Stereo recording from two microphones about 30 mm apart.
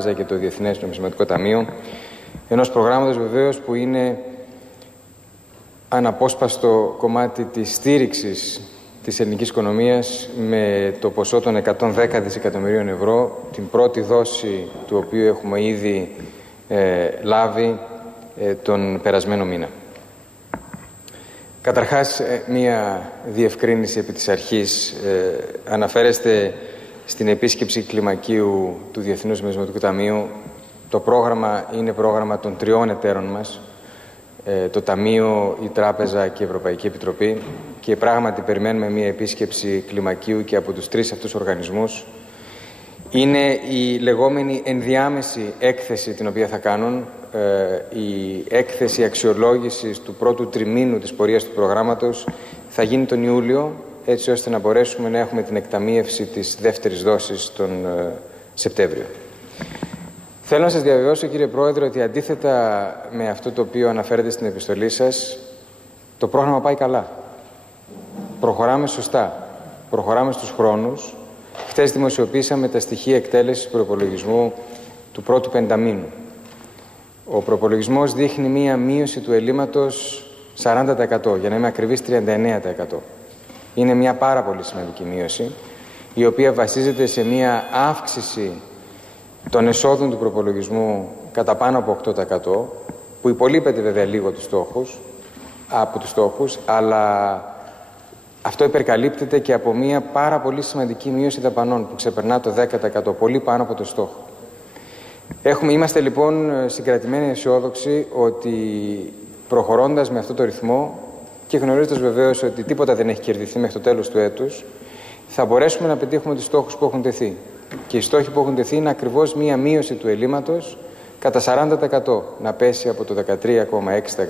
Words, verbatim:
και το Διεθνές Νομισματικό Ταμείο, ενός προγράμματος βεβαίως που είναι αναπόσπαστο κομμάτι της στήριξης της ελληνικής οικονομίας με το ποσό των εκατόν δέκα δισεκατομμυρίων ευρώ, την πρώτη δόση του οποίου έχουμε ήδη ε, λάβει ε, τον περασμένο μήνα. Καταρχάς, ε, μία διευκρίνηση επί της αρχής. Ε, αναφέρεστε στην επίσκεψη κλιμακίου του Διεθνούς Νομισματικού Ταμείου. Το πρόγραμμα είναι πρόγραμμα των τριών εταίρων μας, ε, το Ταμείο, η Τράπεζα και η Ευρωπαϊκή Επιτροπή, και πράγματι περιμένουμε μία επίσκεψη κλιμακίου και από τους τρεις αυτούς οργανισμούς. Είναι η λεγόμενη ενδιάμεση έκθεση την οποία θα κάνουν, ε, η έκθεση αξιολόγησης του πρώτου τριμήνου της πορείας του προγράμματος θα γίνει τον Ιούλιο, έτσι ώστε να μπορέσουμε να έχουμε την εκταμείευση της δεύτερης δόσης τον ε, Σεπτέμβριο. Θέλω να σας διαβεβαιώσω, κύριε Πρόεδρε, ότι αντίθετα με αυτό το οποίο αναφέρετε στην επιστολή σας, το πρόγραμμα πάει καλά. Προχωράμε σωστά. Προχωράμε στους χρόνους. Χθες δημοσιοποίησαμε τα στοιχεία εκτέλεσης του προϋπολογισμού του πρώτου πενταμήνου. Ο προϋπολογισμός δείχνει μία μείωση του ελλείμματος σαράντα τοις εκατό, για να είμαι ακριβής τριάντα εννέα τοις εκατό. Είναι μια πάρα πολύ σημαντική μείωση, η οποία βασίζεται σε μια αύξηση των εσόδων του προϋπολογισμού κατά πάνω από οκτώ τοις εκατό, που υπολείπεται βέβαια λίγο τους στόχους, από τους στόχους, αλλά αυτό υπερκαλύπτεται και από μια πάρα πολύ σημαντική μείωση δαπανών που ξεπερνά το δέκα τοις εκατό, πολύ πάνω από το στόχο. Έχουμε, είμαστε λοιπόν συγκρατημένοι αισιόδοξοι ότι προχωρώντας με αυτό το ρυθμό και γνωρίζοντας βεβαίως ότι τίποτα δεν έχει κερδιθεί μέχρι το τέλος του έτους, θα μπορέσουμε να πετύχουμε τους στόχους που έχουν τεθεί. Και οι στόχοι που έχουν τεθεί είναι ακριβώς μία μείωση του ελλείμματος κατά σαράντα τοις εκατό, να πέσει από το δεκατρία κόμμα έξι τοις εκατό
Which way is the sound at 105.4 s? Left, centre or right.
Left.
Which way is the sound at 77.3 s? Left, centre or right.
Left.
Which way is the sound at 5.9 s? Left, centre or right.
Left.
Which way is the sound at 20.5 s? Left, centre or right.
Left.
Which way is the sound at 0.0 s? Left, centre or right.
Left.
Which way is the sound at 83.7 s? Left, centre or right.
Left.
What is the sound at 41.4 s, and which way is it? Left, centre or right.
A man's voice, left.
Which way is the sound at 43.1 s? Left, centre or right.
Left.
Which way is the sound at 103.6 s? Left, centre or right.
Left.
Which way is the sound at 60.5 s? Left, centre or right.
Left.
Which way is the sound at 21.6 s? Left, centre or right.
Left.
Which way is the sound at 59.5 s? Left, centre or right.
Left.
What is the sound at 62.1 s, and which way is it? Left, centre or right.
A man's voice, left.